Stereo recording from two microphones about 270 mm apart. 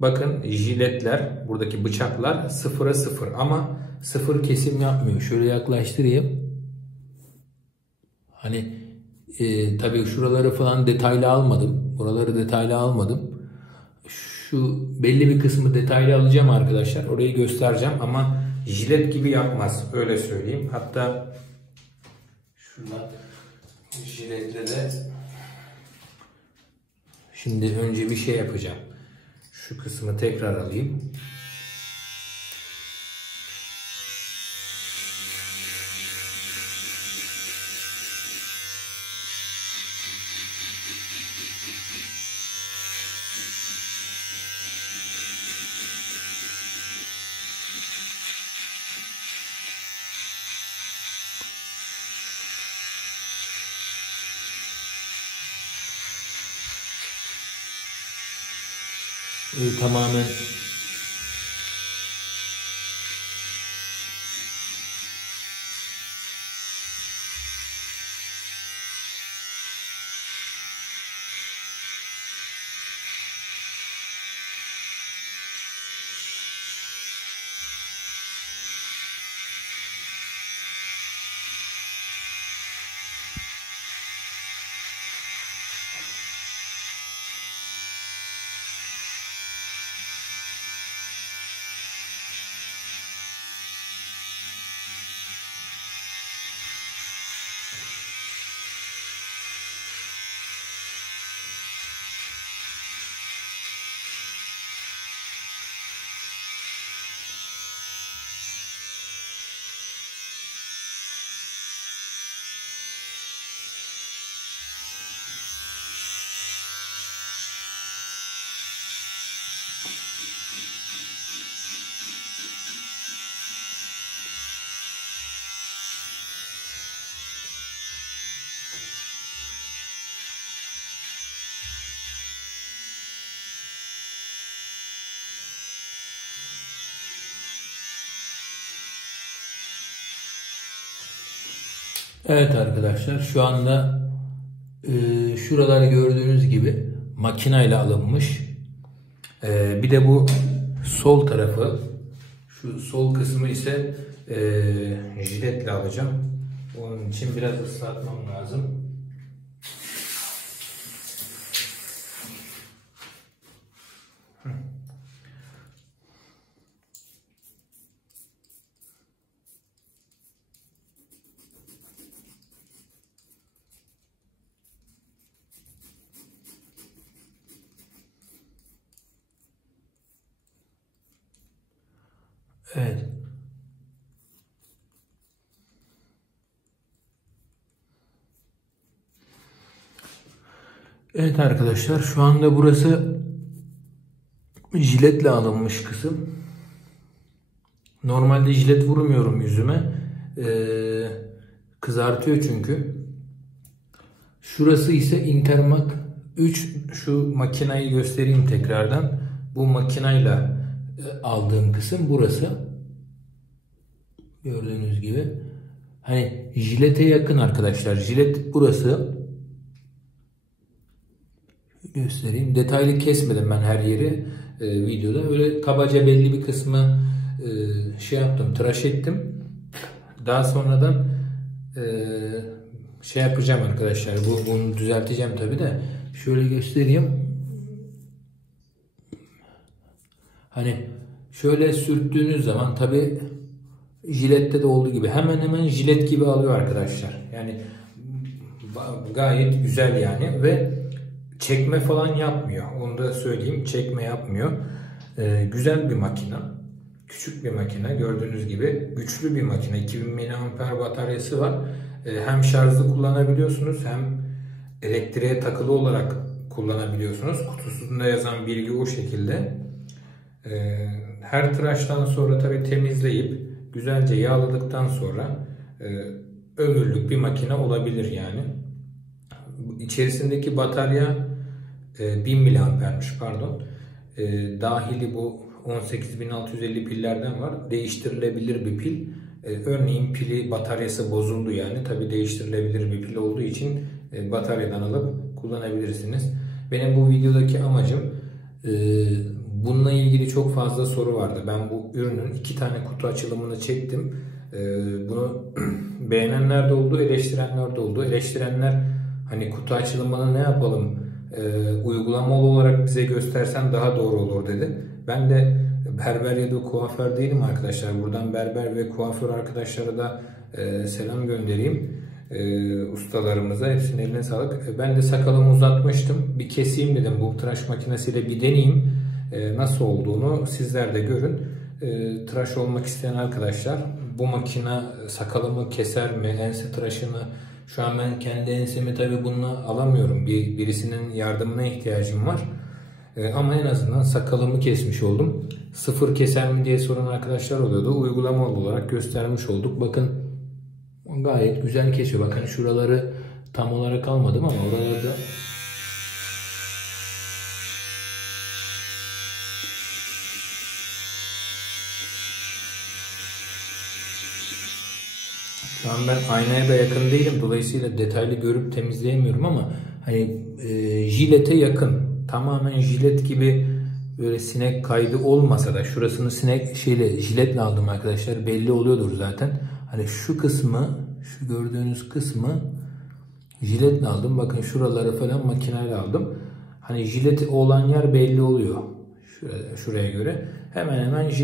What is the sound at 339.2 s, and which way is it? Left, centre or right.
A man's voice, left.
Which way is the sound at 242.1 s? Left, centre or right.
Left.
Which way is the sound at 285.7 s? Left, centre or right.
Centre.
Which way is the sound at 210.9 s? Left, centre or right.
Left.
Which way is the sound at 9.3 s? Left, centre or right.
Left.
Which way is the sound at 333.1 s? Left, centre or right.
Centre.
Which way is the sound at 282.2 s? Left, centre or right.
Centre.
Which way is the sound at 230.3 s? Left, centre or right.
Centre.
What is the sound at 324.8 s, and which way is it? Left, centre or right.
Speech, centre.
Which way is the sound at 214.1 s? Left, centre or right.
Left.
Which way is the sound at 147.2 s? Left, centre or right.
Left.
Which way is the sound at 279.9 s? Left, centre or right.
Centre.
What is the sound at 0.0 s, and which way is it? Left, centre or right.
Speech, centre.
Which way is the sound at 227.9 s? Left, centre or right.
Left.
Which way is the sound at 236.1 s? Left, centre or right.
Left.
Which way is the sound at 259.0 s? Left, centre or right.
Centre.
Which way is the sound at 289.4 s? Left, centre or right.
Centre.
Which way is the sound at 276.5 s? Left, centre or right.
Centre.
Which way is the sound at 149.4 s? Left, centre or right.
Centre.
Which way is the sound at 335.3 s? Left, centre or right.
Centre.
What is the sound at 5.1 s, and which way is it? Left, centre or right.
Speech, left.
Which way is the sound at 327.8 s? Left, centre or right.
Centre.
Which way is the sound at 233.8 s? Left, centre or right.
Left.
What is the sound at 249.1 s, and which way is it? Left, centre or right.
A man's voice, centre.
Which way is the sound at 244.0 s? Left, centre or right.
Centre.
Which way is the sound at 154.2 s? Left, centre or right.
Centre.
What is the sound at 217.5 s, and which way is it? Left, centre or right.
A man's voice, centre.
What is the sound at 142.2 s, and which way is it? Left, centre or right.
A man's voice, left.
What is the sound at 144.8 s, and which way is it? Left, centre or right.
Mantra, left.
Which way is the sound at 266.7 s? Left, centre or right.
Centre.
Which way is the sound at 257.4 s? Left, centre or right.
Centre.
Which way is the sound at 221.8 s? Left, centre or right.
Centre.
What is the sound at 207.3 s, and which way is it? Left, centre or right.
A man's voice, centre.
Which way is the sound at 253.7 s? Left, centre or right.
Centre.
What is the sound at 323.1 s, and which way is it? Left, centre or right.
Speech, centre.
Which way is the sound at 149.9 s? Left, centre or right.
Centre.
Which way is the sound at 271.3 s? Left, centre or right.
Centre.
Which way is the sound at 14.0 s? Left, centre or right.
Left.